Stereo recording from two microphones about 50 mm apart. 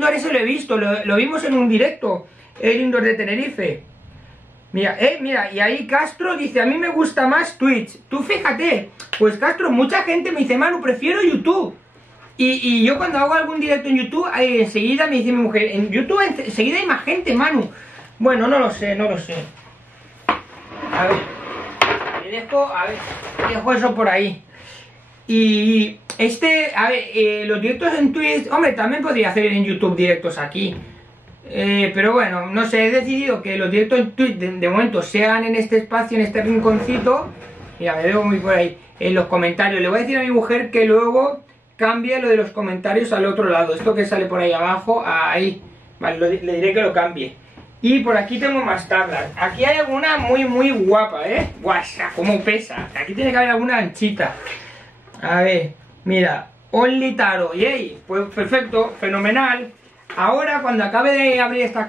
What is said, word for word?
Ese lo he visto, lo, lo vimos en un directo, el indoor de Tenerife. Mira, eh, mira, y ahí Castro dice, a mí me gusta más Twitch. Tú fíjate, pues Castro, mucha gente me dice, Manu, prefiero YouTube. Y, y yo cuando hago algún directo en YouTube, eh, enseguida me dice mi mujer, en YouTube enseguida hay más gente, Manu. Bueno, no lo sé, no lo sé. A ver, dejo, a ver, dejo eso por ahí. Y este, a ver, eh, los directos en Twitch, hombre, también podría hacer en YouTube directos aquí. Eh, pero bueno, no sé, he decidido que los directos en Twitch de, de momento sean en este espacio, en este rinconcito. Mira, me veo muy por ahí, en los comentarios. Le voy a decir a mi mujer que luego cambie lo de los comentarios al otro lado. Esto que sale por ahí abajo, ahí. Vale, lo, le diré que lo cambie. Y por aquí tengo más tablas. Aquí hay alguna muy, muy guapa, ¿eh? Guasa, cómo pesa. Aquí tiene que haber alguna anchita. A ver, mira, Only Tarot. Yay, pues perfecto, fenomenal. Ahora cuando acabe de abrir esta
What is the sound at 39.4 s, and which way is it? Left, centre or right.
Speech, centre.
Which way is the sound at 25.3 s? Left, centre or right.
Left.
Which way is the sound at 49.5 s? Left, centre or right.
Right.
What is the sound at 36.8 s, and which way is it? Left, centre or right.
Speech, left.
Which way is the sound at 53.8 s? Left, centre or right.
Centre.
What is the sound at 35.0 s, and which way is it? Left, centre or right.
Speech, left.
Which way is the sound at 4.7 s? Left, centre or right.
Centre.